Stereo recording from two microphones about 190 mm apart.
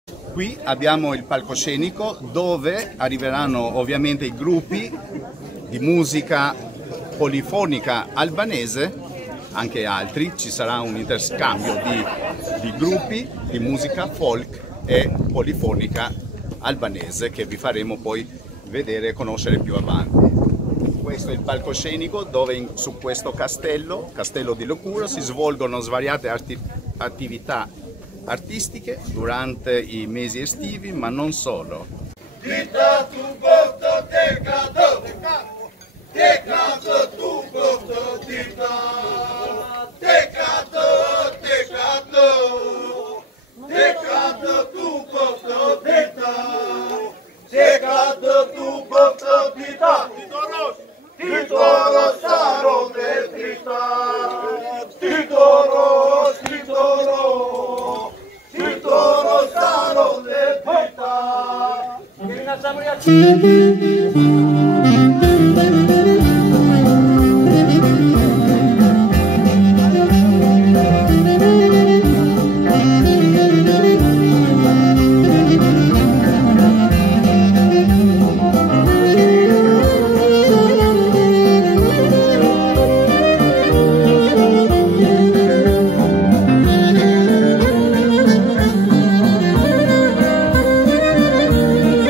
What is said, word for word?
Qui abbiamo il palcoscenico dove arriveranno ovviamente i gruppi di musica polifonica albanese, anche altri, ci sarà un interscambio di, di gruppi di musica folk e polifonica albanese che vi faremo poi vedere e conoscere più avanti. Questo è il palcoscenico dove in, su questo castello, castello di Lecuro, si svolgono svariate arti, attività artistiche durante i mesi estivi, ma non solo.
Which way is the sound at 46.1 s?
60° left (ahead or behind).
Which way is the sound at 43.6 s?
65° left (ahead or behind).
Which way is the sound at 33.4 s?
55° left (ahead or behind).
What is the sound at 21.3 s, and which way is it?
A man's voice, centre (ahead or behind).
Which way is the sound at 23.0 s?
10° right (ahead or behind).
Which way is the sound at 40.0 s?
65° left (ahead or behind).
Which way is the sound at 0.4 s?
5° left (ahead or behind).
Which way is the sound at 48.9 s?
5° left (ahead or behind).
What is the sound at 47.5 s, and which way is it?
Chant, 55° left (ahead or behind).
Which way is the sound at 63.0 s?
40° left (ahead or behind).